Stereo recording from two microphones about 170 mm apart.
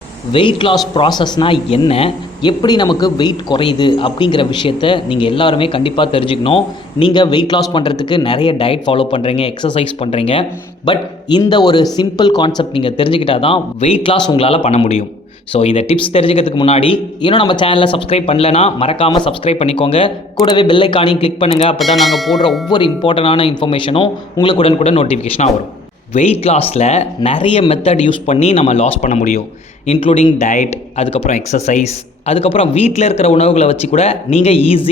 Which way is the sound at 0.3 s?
30° left (ahead or behind).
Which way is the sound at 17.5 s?
30° left (ahead or behind).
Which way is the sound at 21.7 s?
Centre (ahead or behind).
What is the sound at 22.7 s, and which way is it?
Speech, 30° left (ahead or behind).